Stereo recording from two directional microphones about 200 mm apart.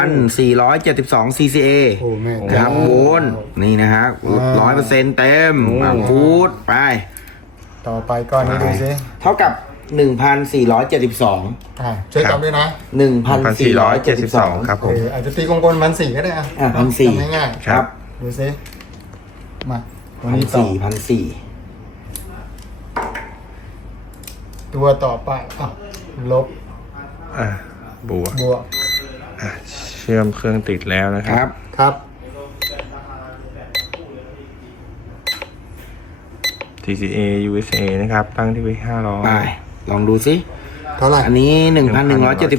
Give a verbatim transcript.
พันสี่ร้อยเจ็ดสิบสอง ซี ซี เอ นะครับโวลต์นี่นะฮะร้อยเปอร์เซ็นต์เต็มฟูดไปต่อไปก้อนนี้ดูสิเท่ากับหนึ่งพันสี่ร้อยเจ็ดสิบสองช่วยจำด้วยนะหนึ่งพันสี่ร้อยเจ็ดสิบสองครับผมอาจจะตีกลมๆพันสี่ก็ได้อ่ะพันสี่ง่ายๆครับดูสิมาพันสี่พันสี่ตัวต่อไปอ่ะลบอ่ะบวกบวกอ่ะเชื่อมเครื่องติดแล้วนะครับครับที ซี เอ ยู เอส เอ นะครับตั้งที่ไว้ห้าร้อยไปลองดูสิเท่าไหร่อันนี้หนึ่งพันหนึ่งร้อยเจ็ดสิบ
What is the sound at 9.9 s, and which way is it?
Speech, 40° left (ahead or behind).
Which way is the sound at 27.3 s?
5° left (ahead or behind).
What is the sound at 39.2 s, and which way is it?
Speech, 50° left (ahead or behind).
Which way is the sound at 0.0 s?
60° left (ahead or behind).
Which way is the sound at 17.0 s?
Centre (ahead or behind).